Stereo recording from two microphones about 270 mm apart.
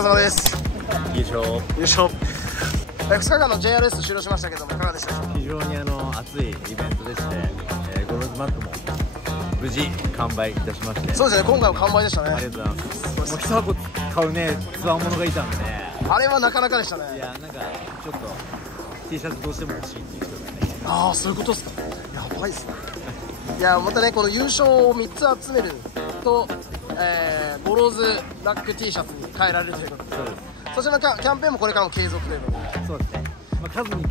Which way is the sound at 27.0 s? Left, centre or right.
Centre.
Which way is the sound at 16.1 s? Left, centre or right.
Centre.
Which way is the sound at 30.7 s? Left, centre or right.
Centre.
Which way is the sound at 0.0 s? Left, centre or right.
Centre.